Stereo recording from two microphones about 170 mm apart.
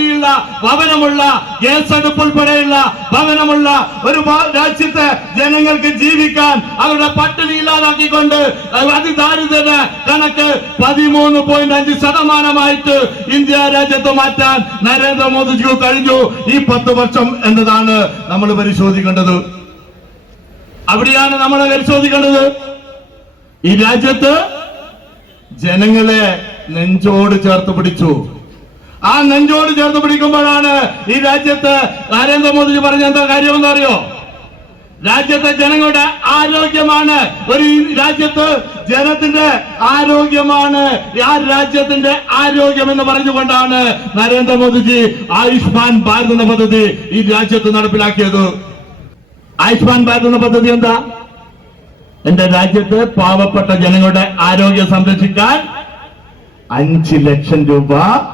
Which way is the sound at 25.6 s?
15° left (ahead or behind).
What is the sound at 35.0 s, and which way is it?
A man's voice, 10° left (ahead or behind).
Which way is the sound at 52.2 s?
15° left (ahead or behind).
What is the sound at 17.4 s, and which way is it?
A man's voice, 15° left (ahead or behind).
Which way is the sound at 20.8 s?
10° left (ahead or behind).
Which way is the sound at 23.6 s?
10° left (ahead or behind).